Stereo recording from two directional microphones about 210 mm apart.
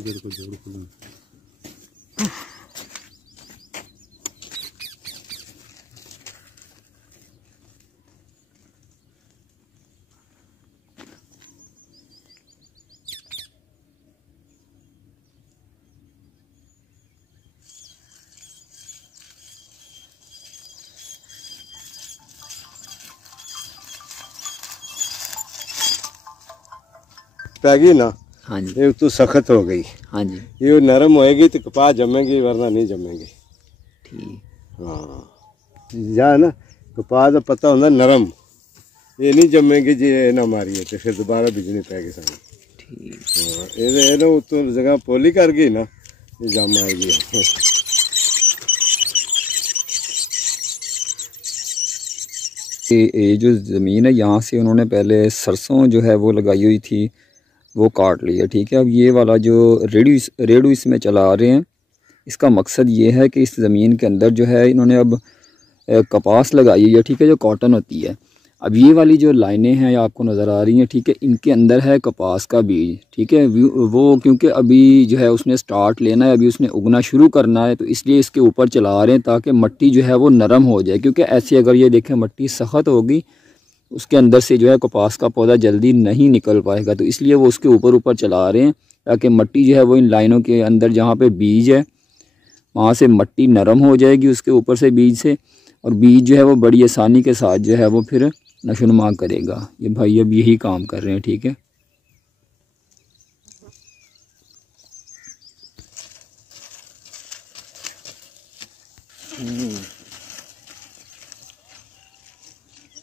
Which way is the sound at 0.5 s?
35° right (ahead or behind).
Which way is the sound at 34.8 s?
25° left (ahead or behind).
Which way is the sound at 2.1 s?
Centre (ahead or behind).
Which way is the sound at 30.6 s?
20° left (ahead or behind).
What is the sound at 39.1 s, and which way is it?
Speech, 40° left (ahead or behind).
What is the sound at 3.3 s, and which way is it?
Insect, 25° left (ahead or behind).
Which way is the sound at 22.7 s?
Centre (ahead or behind).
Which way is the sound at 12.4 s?
40° right (ahead or behind).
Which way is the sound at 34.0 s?
Centre (ahead or behind).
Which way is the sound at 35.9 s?
10° left (ahead or behind).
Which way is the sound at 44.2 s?
40° left (ahead or behind).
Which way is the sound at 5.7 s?
15° left (ahead or behind).